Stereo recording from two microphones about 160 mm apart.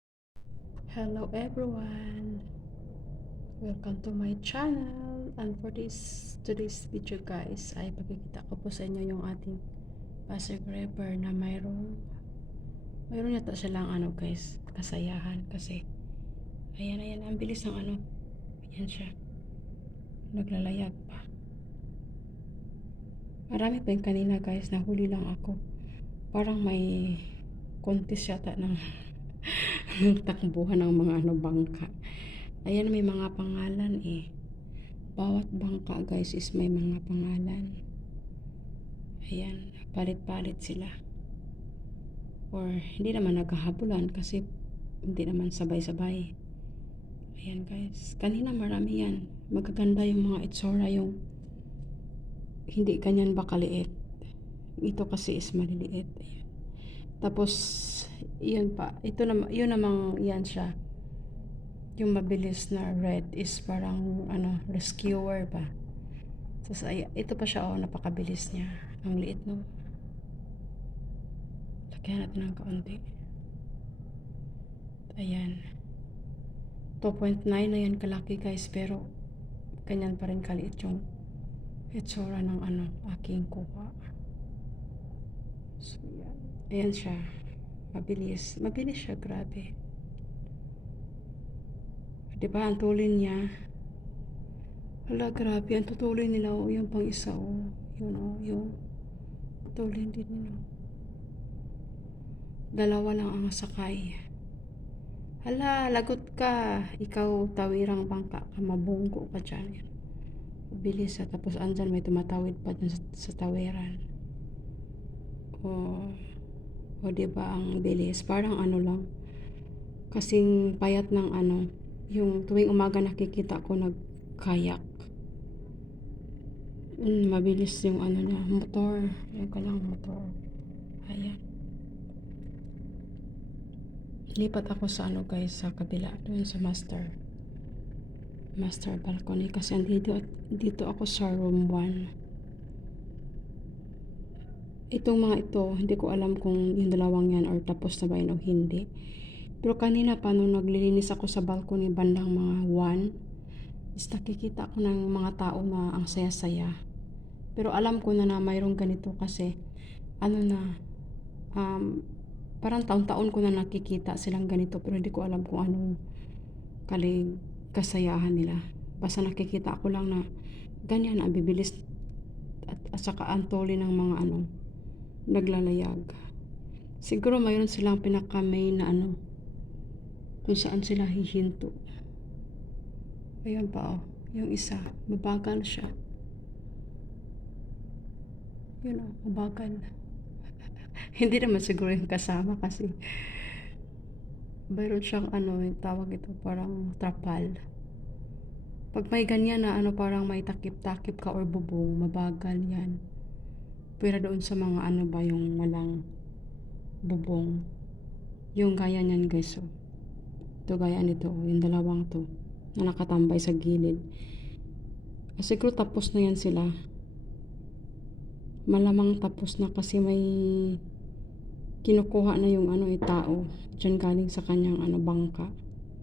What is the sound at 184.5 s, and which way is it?
A woman's voice, 80° left.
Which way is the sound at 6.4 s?
Centre (ahead or behind).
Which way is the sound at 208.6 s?
90° left.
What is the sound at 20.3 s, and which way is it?
Speech, 15° left (ahead or behind).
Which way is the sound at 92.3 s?
5° left (ahead or behind).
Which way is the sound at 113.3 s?
5° left (ahead or behind).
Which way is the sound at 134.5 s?
25° left (ahead or behind).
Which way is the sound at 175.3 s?
15° left (ahead or behind).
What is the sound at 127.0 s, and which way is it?
A woman's voice, 35° left (ahead or behind).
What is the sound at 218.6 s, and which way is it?
A woman's voice, 30° left (ahead or behind).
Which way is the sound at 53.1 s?
15° left (ahead or behind).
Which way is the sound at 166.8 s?
10° left (ahead or behind).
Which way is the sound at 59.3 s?
5° left (ahead or behind).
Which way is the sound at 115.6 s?
25° left (ahead or behind).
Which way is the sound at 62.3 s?
5° left (ahead or behind).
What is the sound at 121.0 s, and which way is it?
A woman's voice, 35° left (ahead or behind).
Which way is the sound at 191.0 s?
10° left (ahead or behind).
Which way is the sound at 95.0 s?
90° left.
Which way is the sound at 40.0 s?
10° left (ahead or behind).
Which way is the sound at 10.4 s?
5° right (ahead or behind).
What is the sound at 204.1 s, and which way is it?
A woman's voice, 10° left (ahead or behind).